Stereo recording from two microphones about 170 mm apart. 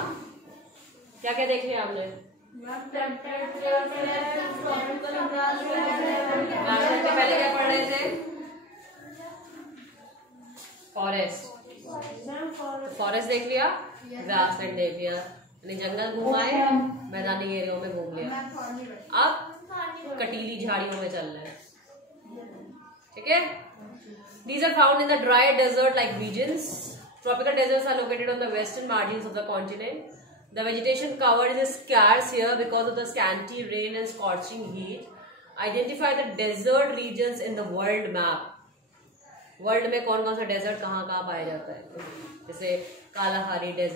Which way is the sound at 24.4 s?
70° right (ahead or behind).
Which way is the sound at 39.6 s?
60° right (ahead or behind).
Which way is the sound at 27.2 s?
75° right (ahead or behind).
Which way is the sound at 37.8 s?
65° right (ahead or behind).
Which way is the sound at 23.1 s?
65° right (ahead or behind).